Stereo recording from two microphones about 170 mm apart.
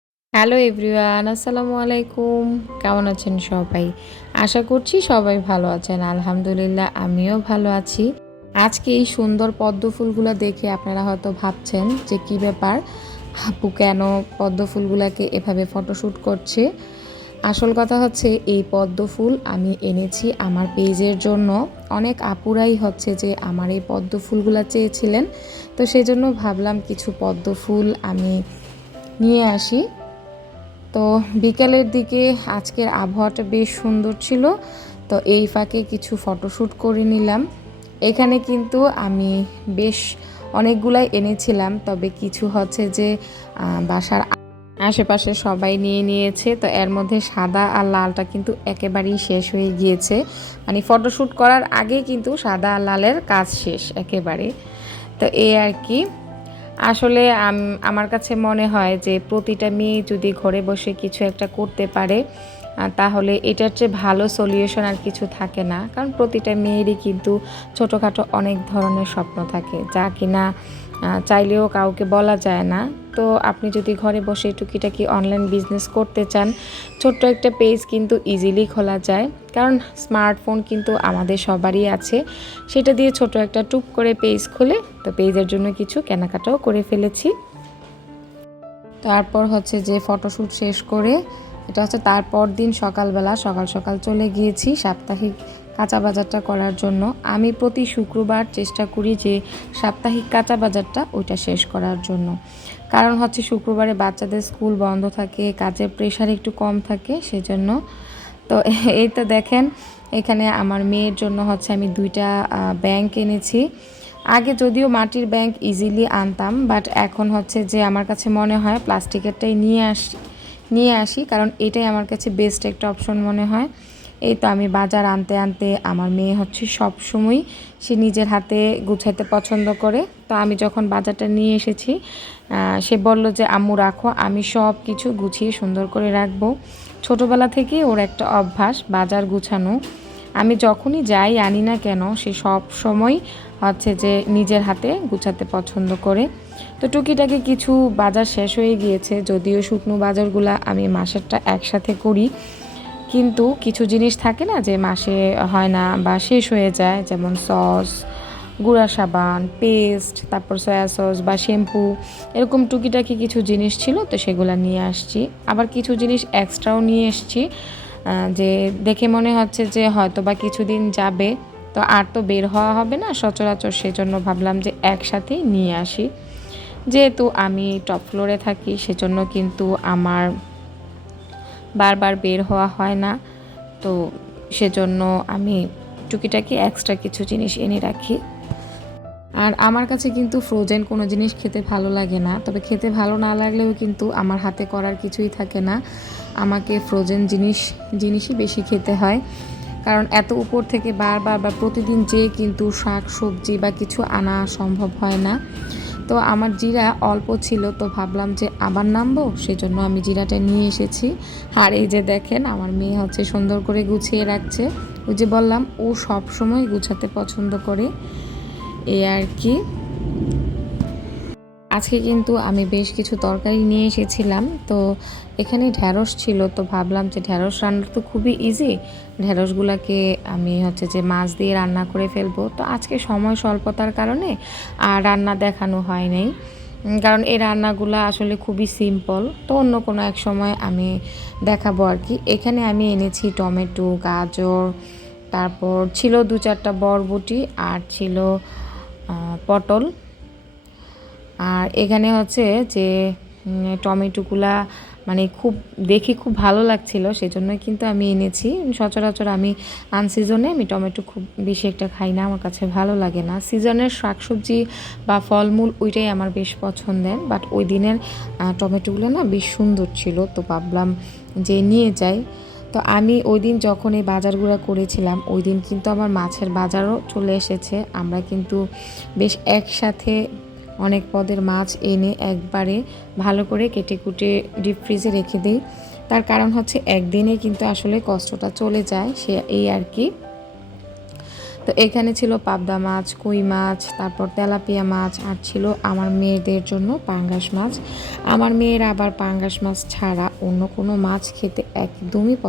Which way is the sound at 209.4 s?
25° left (ahead or behind).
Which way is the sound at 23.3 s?
25° left (ahead or behind).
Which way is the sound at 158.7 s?
10° left (ahead or behind).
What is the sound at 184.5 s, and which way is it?
Speech, 10° left (ahead or behind).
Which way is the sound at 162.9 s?
10° left (ahead or behind).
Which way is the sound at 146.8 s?
5° left (ahead or behind).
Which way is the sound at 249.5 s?
10° left (ahead or behind).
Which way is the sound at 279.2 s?
20° left (ahead or behind).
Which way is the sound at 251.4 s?
20° left (ahead or behind).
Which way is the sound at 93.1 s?
20° left (ahead or behind).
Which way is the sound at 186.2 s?
10° left (ahead or behind).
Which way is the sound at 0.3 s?
40° left (ahead or behind).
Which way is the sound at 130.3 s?
5° left (ahead or behind).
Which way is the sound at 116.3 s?
15° left (ahead or behind).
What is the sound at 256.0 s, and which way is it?
A woman's voice, 10° left (ahead or behind).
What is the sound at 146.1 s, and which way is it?
Speech, 20° right (ahead or behind).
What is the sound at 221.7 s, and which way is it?
A woman's voice, 30° left (ahead or behind).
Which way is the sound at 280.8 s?
30° left (ahead or behind).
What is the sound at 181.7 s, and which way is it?
Speech, 10° left (ahead or behind).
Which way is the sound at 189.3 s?
30° left (ahead or behind).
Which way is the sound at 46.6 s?
15° left (ahead or behind).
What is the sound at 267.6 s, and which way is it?
A woman's voice, 10° left (ahead or behind).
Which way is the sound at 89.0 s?
30° left (ahead or behind).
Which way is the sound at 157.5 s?
10° right (ahead or behind).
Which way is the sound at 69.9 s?
10° left (ahead or behind).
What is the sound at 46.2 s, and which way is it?
A woman's voice, 10° left (ahead or behind).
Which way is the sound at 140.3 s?
10° left (ahead or behind).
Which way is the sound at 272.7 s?
30° left (ahead or behind).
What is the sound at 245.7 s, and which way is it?
A woman's voice, 15° left (ahead or behind).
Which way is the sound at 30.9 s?
20° left (ahead or behind).